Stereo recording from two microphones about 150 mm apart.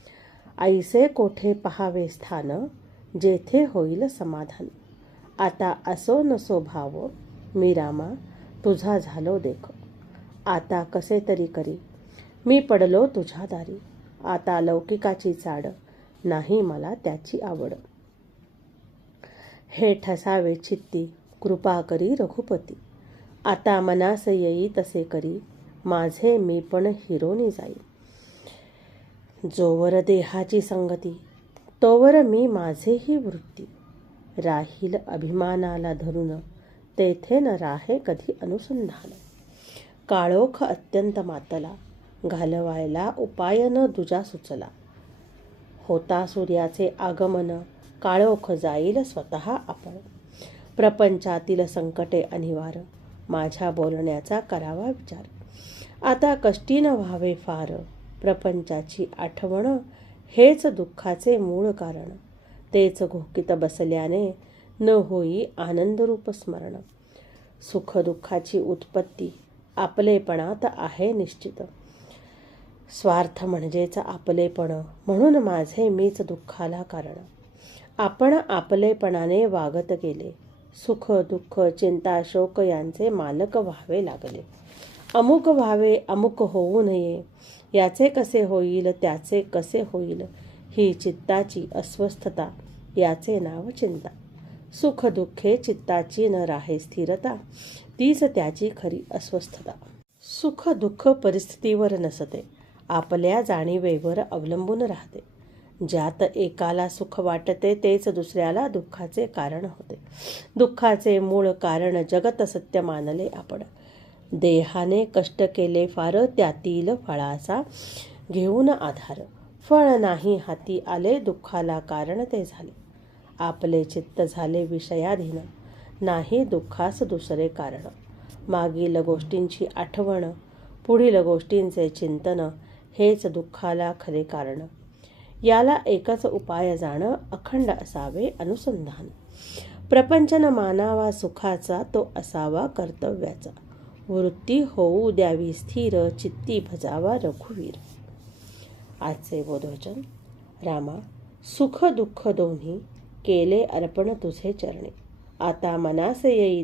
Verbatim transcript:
ऐसे कोठे पहावे स्थान, जेथे होईल समाधान. आता असो नसो भाव, मी रामा तुझा झालो देख. आता कसे तरी करी, मी पडलो तुझ्या दारी. आता लौकिकाची चाड, नाही मला त्याची आवड. हे ठसावे चित्ती, कृपा करी रघुपती. आता मनास येई तसे करी, माझे मी पण हिरोनी जाई. जोवर देहाची संगती, तोवर मी माझेही वृत्ती. राहील अभिमानाला धरून, तेथे न राहे कधी अनुसंधान. काळोख अत्यंत मातला, घालवायला उपाय न दुजा सुचला. होता सूर्याचे आगमन, काळोख जाईल स्वतः आपण. प्रपंचातील संकटे अनिवार, माझ्या बोलण्याचा करावा विचार. आता कष्टी न व्हावे फार, प्रपंचाची आठवण हेच दुःखाचे मूळ कारण. तेच घोकीत बसल्याने, न होई आनंदरूप स्मरण. सुख दुःखाची उत्पत्ती, आपलेपणात आहे निश्चित. स्वार्थ म्हणजेच आपलेपण, म्हणून माझे मीच दुःखाला कारण. आपण आपलेपणाने वागत गेले, सुख दुःख चिंता शोक यांचे मालक व्हावे लागले. अमुक व्हावे अमुक होऊ नये, याचे कसे होईल त्याचे कसे होईल, ही चित्ताची अस्वस्थता, याचे नाव चिंता. सुख दुःखे चित्ताची न राहे स्थिरता, तीच त्याची खरी अस्वस्थता. सुख दुःख परिस्थितीवर नसते, आपल्या जाणीवेवर अवलंबून राहते. ज्यात एकाला सुख वाटते तेच दुसऱ्याला दुःखाचे कारण होते. दुःखाचे मूळ कारण जगत सत्य मानले आपण. देहाने कष्ट केले फार, त्यातील फळाचा घेऊन आधार. फळ नाही हाती आले, दुःखाला कारण ते झाले. आपले चित्त झाले विषयाधीन, नाही दुःखास दुसरे कारण. मागील गोष्टींची आठवण, पुढील गोष्टींचे चिंतन, हेच दुःखाला खरे कारण. याला एकच उपाय जाणं, अखंड असावे अनुसंधान. प्रपंचन मानावा सुखाचा, तो असावा कर्तव्याचा. वृत्ती होऊ द्यावी स्थिर, चित्ती भजावा रघुवीर. आजचे बोधवचन. रामा, सुख दुःख दोन्ही केले अर्पण तुझे चरणी. आता मनास येई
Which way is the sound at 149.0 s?
35° right (ahead or behind).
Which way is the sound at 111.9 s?
35° right (ahead or behind).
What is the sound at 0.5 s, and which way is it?
A woman's voice, 25° right (ahead or behind).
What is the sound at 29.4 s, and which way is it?
A woman's voice, 25° right (ahead or behind).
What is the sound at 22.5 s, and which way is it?
A woman's voice, 30° right (ahead or behind).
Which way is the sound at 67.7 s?
30° right (ahead or behind).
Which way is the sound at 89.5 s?
35° right (ahead or behind).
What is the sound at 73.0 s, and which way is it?
A woman's voice, 35° right (ahead or behind).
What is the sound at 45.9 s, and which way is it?
A woman's voice, 30° right (ahead or behind).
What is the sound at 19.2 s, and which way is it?
A woman's voice, 25° right (ahead or behind).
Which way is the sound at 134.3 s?
35° right (ahead or behind).